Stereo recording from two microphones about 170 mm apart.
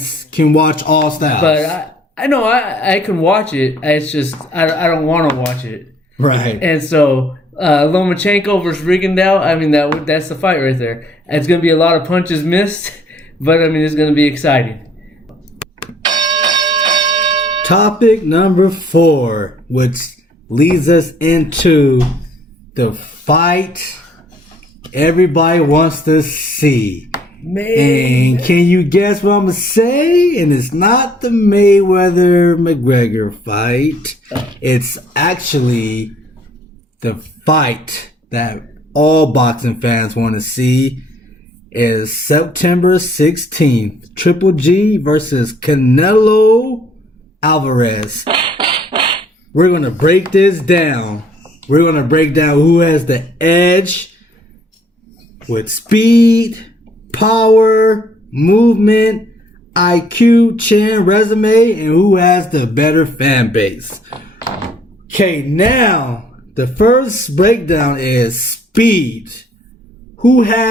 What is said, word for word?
can watch all styles. But I, I know I, I can watch it. It's just I, I don't want to watch it. Right. And so uh, Lomachenko versus Rigondeaux. I mean that that's the fight right there. It's going to be a lot of punches missed, but I mean it's going to be exciting. Topic number four, which leads us into the fight everybody wants to see. Man. And can you guess what I'm going to say? And it's not the Mayweather-McGregor fight. It's actually the fight that all boxing fans want to see. Is September sixteenth. Triple G versus Canelo Alvarez. We're going to break this down. We're going to break down who has the edge with speed, power, movement, I Q, chin, resume, and who has the better fan base. Okay, now the first breakdown is speed. Who has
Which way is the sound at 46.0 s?
65° left (ahead or behind).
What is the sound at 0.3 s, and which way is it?
Speech, 55° left (ahead or behind).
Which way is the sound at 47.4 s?
55° left (ahead or behind).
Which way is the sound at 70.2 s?
50° left (ahead or behind).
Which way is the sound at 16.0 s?
25° right (ahead or behind).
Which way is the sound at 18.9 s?
65° left (ahead or behind).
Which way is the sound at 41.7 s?
60° left (ahead or behind).